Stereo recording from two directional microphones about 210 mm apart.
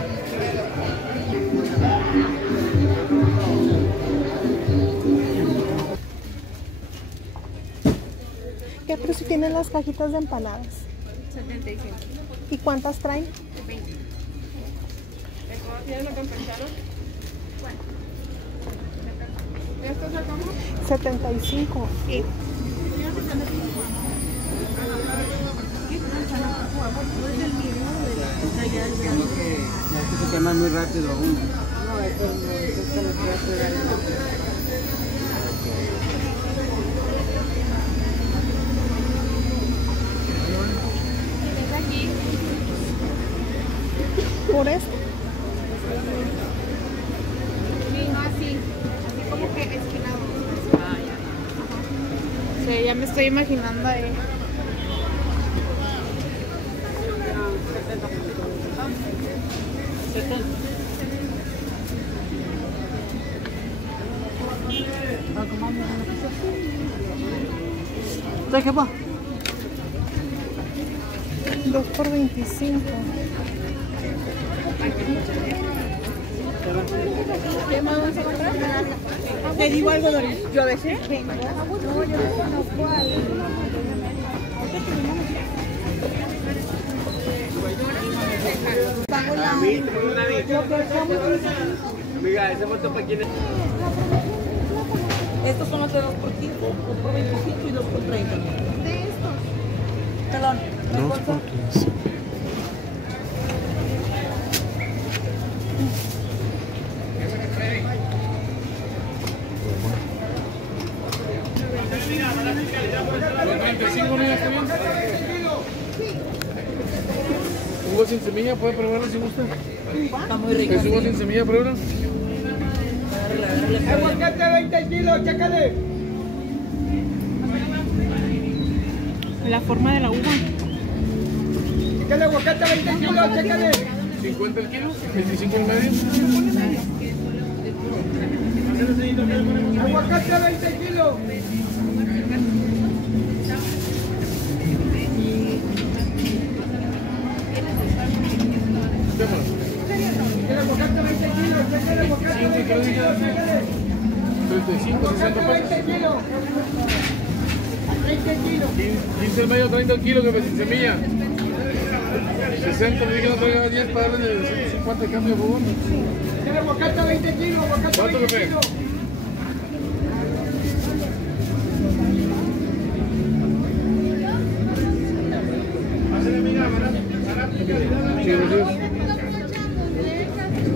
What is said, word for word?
¿Qué precio tienen las cajitas de empanadas? setenta y cinco. ¿Y cuántas traen? veinte. ¿Tienen lo que empezaron? Bueno. ¿Esto sacamos? setenta y cinco. Y... Esto se quema muy rápido uno. No, esto no, esto no puede pegar en la... ¿Por esto? Sí, no así, así como que esquinado. Ah, ya. Sí, ya me estoy imaginando ahí. setenta. ¿Qué va? dos por veinticinco. ¿Qué más vamos a comprar? ¿Te digo algo, Doris? ¿Yo besé? No, yo no conozco a él. Amiga, ese voto para quién es. Estos son los de dos por cinco, dos por veinticinco y dos por treinta. ¿De estos? Perdón. dos por quince. Hugo sin semilla, puede probarlo si gusta. Está muy rico. ¿Es Hugo sin semilla, pruébalo? Aguacate veinte kilos, chécale. La forma de la uva. Chécale aguacate veinte kilos, chécale. cincuenta el kilo, veinticinco en medio. Aguacate veinte kilos. treinta y cinco, sesenta pesos. quince el medio, treinta el kilo, que sin semilla. sesenta, me dije que no traiga diez para darle de ciento cincuenta de cambio, por favor. Aguacate veinte kilos, aguacate veinte kilos. Sí, gracias.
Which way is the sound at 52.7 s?
25° right (ahead or behind).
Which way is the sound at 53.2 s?
45° right (ahead or behind).